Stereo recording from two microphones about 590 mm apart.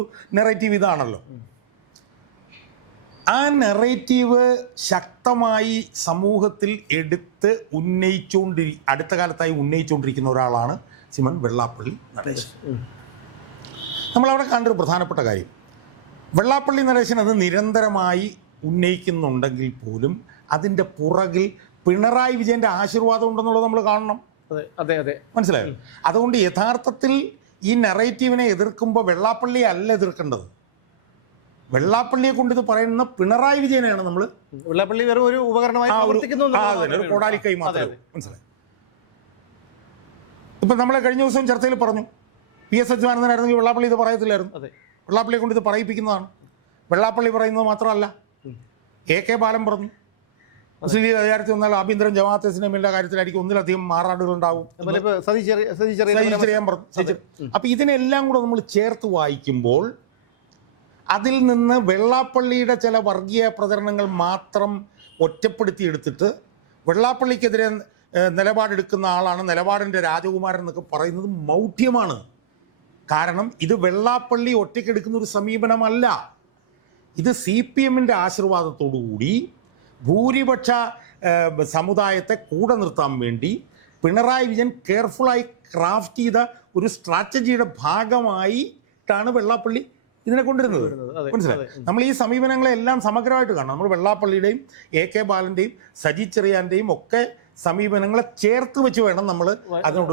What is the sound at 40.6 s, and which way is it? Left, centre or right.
A man's voice, right.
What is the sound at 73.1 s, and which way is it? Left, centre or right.
A man's voice, right.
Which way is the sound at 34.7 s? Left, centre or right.
Left.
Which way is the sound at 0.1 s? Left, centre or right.
Right.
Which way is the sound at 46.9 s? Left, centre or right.
Right.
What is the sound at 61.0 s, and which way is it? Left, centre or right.
A man's voice, right.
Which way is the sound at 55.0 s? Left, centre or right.
Left.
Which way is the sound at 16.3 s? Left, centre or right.
Right.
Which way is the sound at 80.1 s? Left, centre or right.
Right.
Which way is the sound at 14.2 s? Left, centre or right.
Right.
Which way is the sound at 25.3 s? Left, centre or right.
Right.